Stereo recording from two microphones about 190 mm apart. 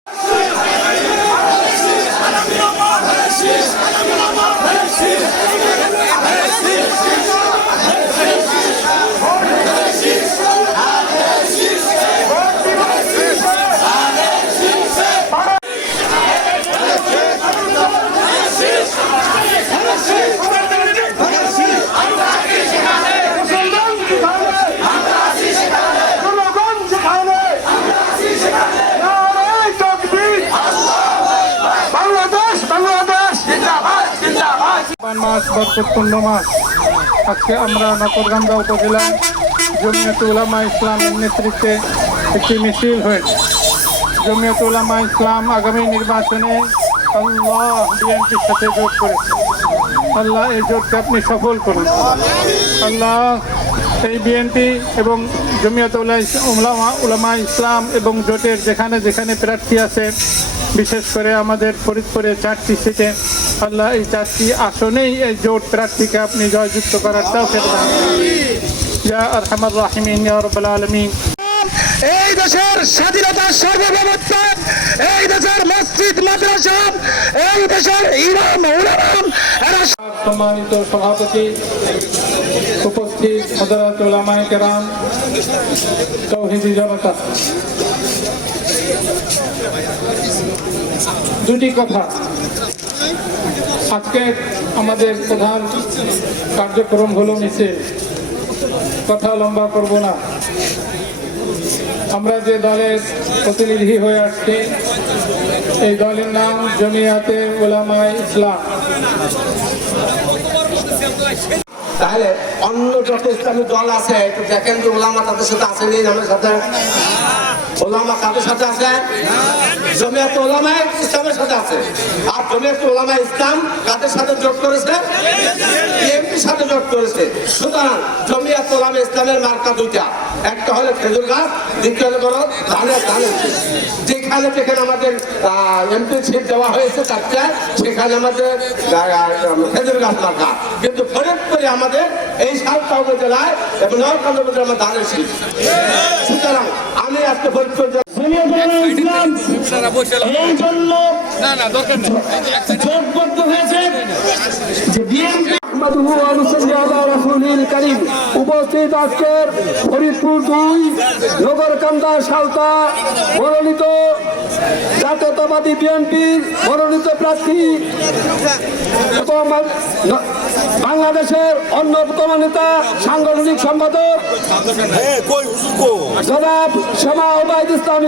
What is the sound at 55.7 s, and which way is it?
Speech, 20° left (ahead or behind).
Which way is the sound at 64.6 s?
20° left (ahead or behind).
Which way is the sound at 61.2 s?
20° left (ahead or behind).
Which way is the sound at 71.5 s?
45° left (ahead or behind).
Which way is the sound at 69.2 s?
15° left (ahead or behind).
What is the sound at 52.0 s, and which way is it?
Speech, 10° right (ahead or behind).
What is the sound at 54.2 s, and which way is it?
Speech, 25° left (ahead or behind).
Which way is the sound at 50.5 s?
25° left (ahead or behind).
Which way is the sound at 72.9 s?
55° left (ahead or behind).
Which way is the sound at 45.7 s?
25° left (ahead or behind).